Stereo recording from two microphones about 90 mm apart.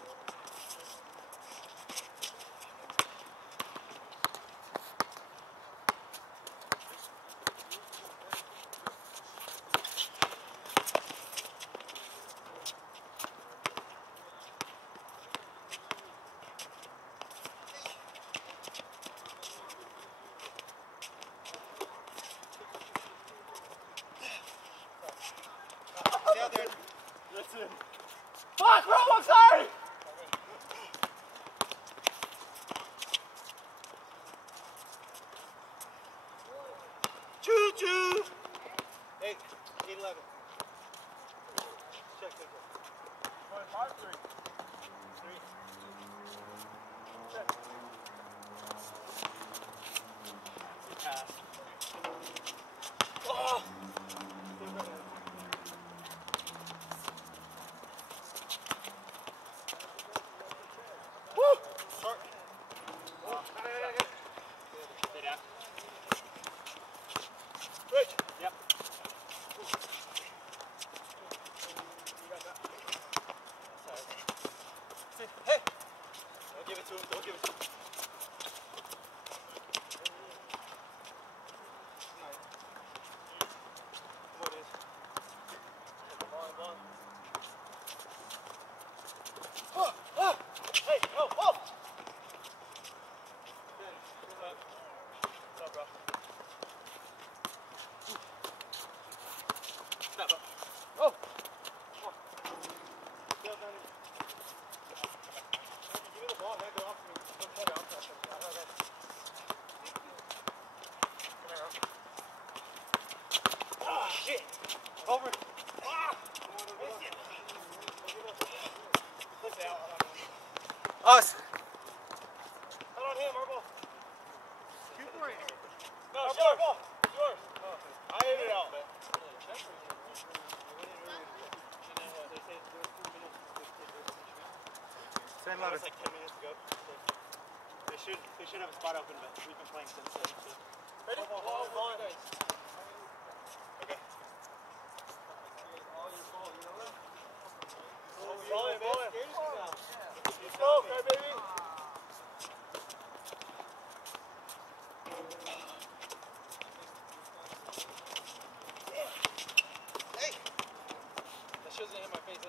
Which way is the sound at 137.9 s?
10° right (ahead or behind).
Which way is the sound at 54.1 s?
5° right (ahead or behind).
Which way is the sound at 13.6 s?
Centre (ahead or behind).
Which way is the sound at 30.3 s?
15° right (ahead or behind).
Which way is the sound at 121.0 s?
15° right (ahead or behind).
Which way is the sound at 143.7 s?
Centre (ahead or behind).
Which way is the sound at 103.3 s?
5° right (ahead or behind).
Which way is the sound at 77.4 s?
Centre (ahead or behind).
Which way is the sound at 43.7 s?
15° right (ahead or behind).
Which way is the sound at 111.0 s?
15° right (ahead or behind).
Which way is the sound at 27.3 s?
15° left (ahead or behind).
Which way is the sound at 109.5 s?
15° right (ahead or behind).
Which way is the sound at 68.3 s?
15° right (ahead or behind).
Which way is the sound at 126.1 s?
5° right (ahead or behind).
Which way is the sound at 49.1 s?
20° right (ahead or behind).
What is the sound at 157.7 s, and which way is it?
Walk, 5° right (ahead or behind).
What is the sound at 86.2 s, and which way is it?
Basketball bounce, 20° right (ahead or behind).